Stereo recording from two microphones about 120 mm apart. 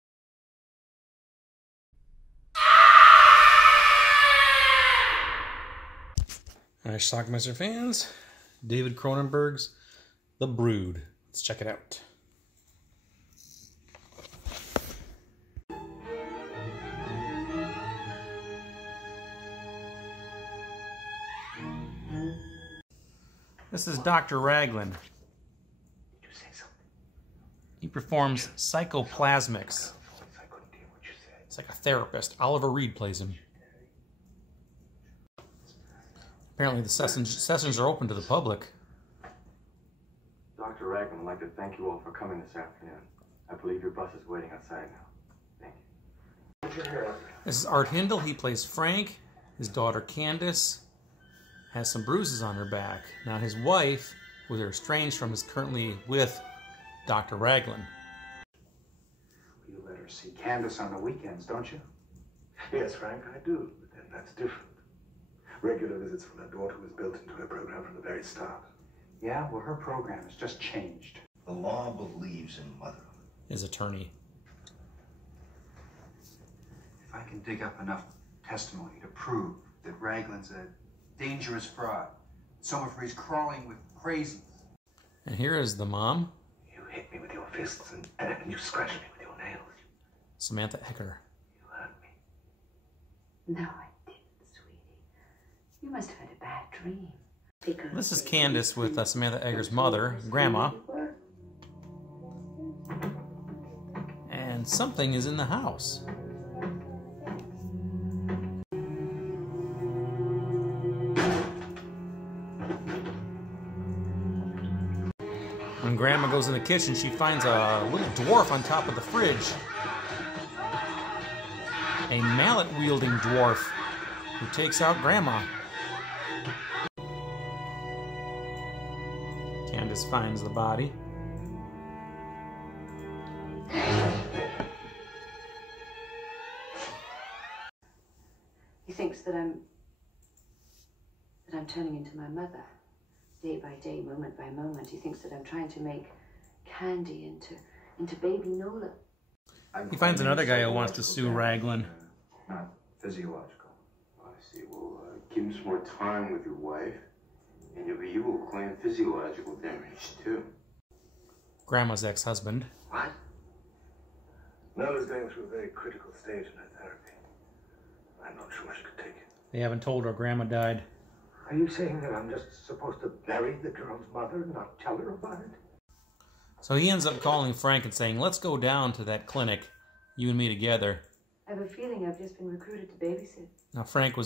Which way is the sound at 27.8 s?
Centre (ahead or behind).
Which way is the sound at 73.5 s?
60° left (ahead or behind).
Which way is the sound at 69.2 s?
Centre (ahead or behind).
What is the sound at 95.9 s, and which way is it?
Speech, centre (ahead or behind).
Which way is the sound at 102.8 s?
Centre (ahead or behind).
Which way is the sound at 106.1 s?
5° left (ahead or behind).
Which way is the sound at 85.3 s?
35° left (ahead or behind).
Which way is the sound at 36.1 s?
35° left (ahead or behind).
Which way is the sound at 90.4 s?
40° left (ahead or behind).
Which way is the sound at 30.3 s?
Centre (ahead or behind).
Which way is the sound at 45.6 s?
Centre (ahead or behind).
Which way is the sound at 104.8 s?
40° left (ahead or behind).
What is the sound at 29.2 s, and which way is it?
Speech, 20° left (ahead or behind).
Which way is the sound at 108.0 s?
Centre (ahead or behind).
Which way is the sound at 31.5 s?
40° left (ahead or behind).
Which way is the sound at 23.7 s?
20° left (ahead or behind).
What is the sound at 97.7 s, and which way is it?
Speech, 15° left (ahead or behind).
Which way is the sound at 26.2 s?
5° left (ahead or behind).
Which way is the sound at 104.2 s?
25° left (ahead or behind).